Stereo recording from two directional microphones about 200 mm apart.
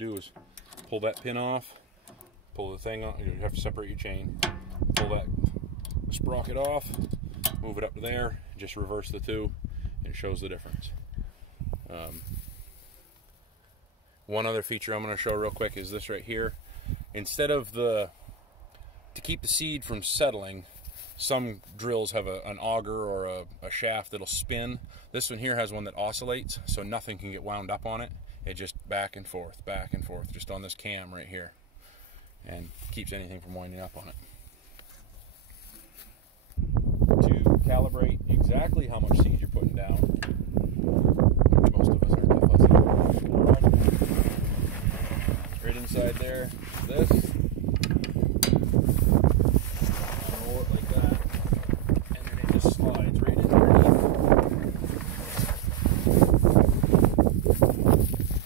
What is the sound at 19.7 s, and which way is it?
Speech, 25° right (ahead or behind).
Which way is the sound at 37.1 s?
20° right (ahead or behind).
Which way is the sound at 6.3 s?
25° right (ahead or behind).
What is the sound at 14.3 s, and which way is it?
Speech, 20° right (ahead or behind).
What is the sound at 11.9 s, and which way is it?
Speech, 30° right (ahead or behind).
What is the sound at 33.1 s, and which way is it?
Speech, 30° right (ahead or behind).